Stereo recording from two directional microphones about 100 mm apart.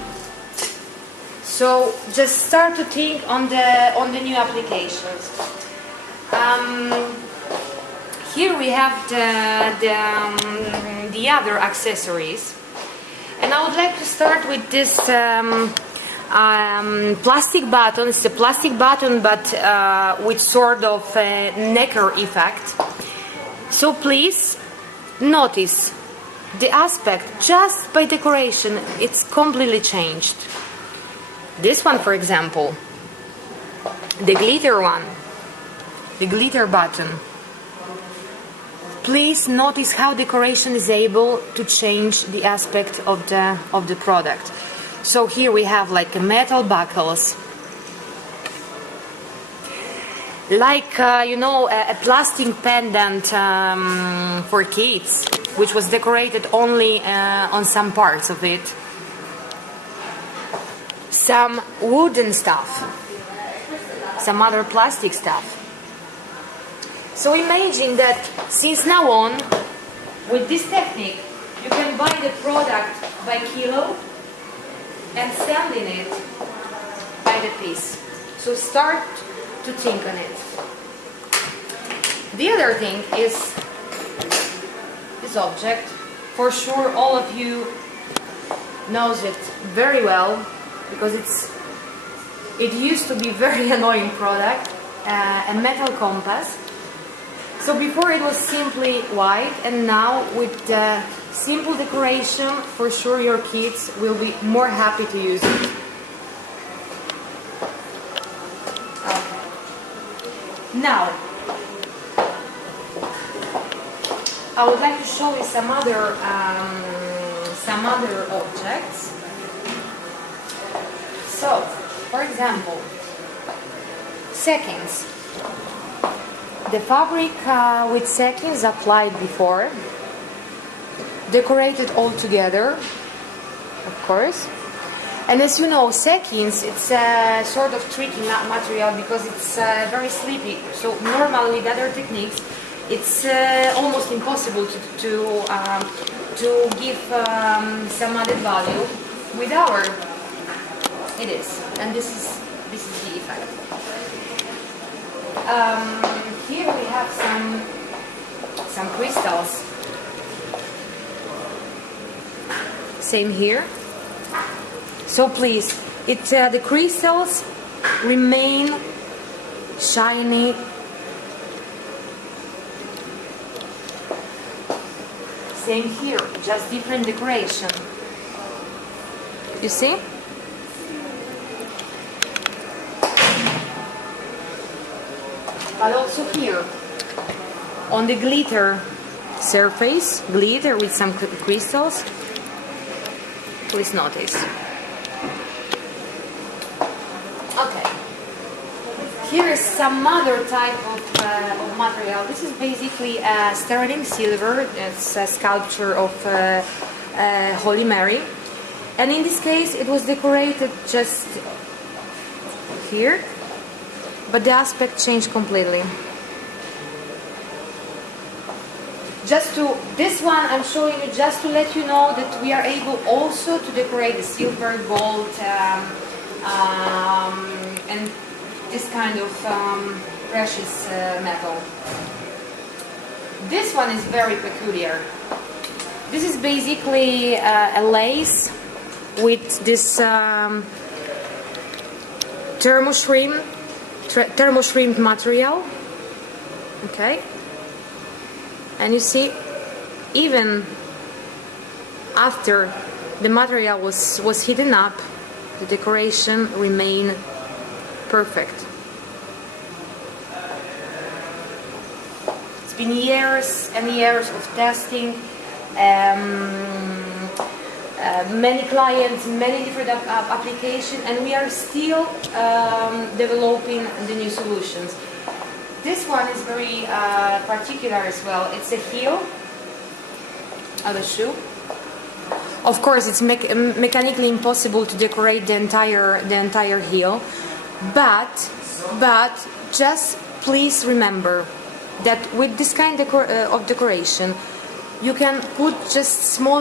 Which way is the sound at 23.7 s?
15° right (ahead or behind).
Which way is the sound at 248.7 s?
35° left (ahead or behind).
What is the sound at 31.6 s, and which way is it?
A woman's voice, 20° right (ahead or behind).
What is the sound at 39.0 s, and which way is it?
A woman's voice, 25° right (ahead or behind).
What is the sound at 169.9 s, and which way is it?
Speech, 35° left (ahead or behind).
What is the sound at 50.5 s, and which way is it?
A woman's voice, 20° right (ahead or behind).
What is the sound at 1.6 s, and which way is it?
A woman's voice, 10° left (ahead or behind).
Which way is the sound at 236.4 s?
15° left (ahead or behind).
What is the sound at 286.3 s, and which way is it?
Speech, 35° left (ahead or behind).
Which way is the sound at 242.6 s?
35° left (ahead or behind).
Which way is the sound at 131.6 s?
30° left (ahead or behind).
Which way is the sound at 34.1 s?
20° right (ahead or behind).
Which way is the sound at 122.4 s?
25° right (ahead or behind).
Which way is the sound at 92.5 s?
25° right (ahead or behind).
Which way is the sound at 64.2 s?
25° right (ahead or behind).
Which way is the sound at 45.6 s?
25° right (ahead or behind).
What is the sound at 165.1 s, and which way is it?
A woman's voice, 25° left (ahead or behind).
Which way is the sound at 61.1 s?
15° right (ahead or behind).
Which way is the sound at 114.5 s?
25° right (ahead or behind).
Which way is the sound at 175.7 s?
20° right (ahead or behind).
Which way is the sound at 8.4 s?
Centre (ahead or behind).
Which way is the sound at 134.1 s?
70° left (ahead or behind).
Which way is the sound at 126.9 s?
25° left (ahead or behind).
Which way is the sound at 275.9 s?
20° right (ahead or behind).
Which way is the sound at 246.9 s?
35° left (ahead or behind).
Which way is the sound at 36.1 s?
25° right (ahead or behind).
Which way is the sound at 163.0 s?
25° left (ahead or behind).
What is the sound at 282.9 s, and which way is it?
Speech, 30° left (ahead or behind).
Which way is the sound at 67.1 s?
30° right (ahead or behind).